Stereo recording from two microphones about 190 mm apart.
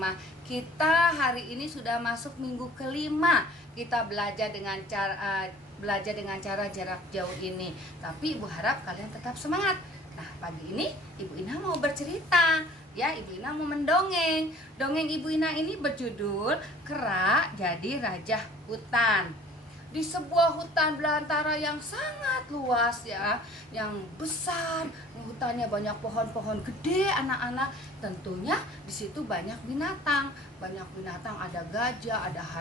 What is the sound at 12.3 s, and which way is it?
A woman's voice, centre (ahead or behind).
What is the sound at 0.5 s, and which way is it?
A woman's voice, centre (ahead or behind).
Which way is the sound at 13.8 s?
Centre (ahead or behind).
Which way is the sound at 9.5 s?
Centre (ahead or behind).